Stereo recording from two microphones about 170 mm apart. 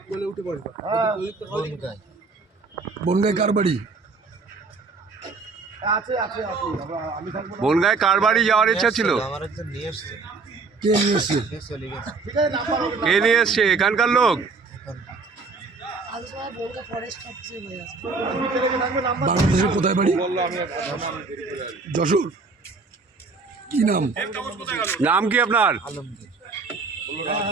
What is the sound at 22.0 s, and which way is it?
Speech, 50° right (ahead or behind).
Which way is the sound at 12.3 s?
25° right (ahead or behind).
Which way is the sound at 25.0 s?
10° right (ahead or behind).